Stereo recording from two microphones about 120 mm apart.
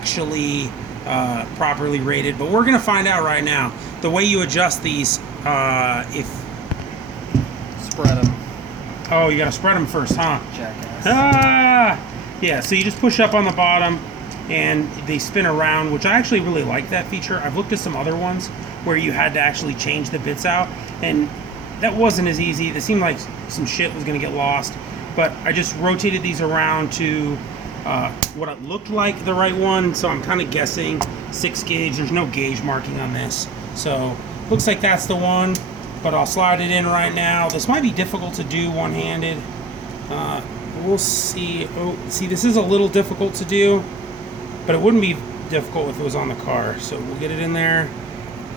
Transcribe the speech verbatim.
actually uh, properly rated, but we're going to find out right now. The way you adjust these, uh, if... Spread them. Oh, you got to spread them first, huh? Jackass. Ah! Yeah, so you just push up on the bottom, and they spin around, which I actually really like that feature. I've looked at some other ones where you had to actually change the bits out, and that wasn't as easy. It seemed like some shit was going to get lost, but I just rotated these around to uh, what it looked like the right one, so I'm kind of guessing six gauge. There's no gauge marking on this, so looks like that's the one, but I'll slide it in right now. This might be difficult to do one-handed. Uh, we'll see. Oh, see, this is a little difficult to do, but it wouldn't be difficult if it was on the car. So we'll get it in there.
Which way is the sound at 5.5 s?
25° left (ahead or behind).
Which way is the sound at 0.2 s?
45° left (ahead or behind).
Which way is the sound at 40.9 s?
70° left (ahead or behind).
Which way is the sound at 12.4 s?
65° left (ahead or behind).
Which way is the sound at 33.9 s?
65° left (ahead or behind).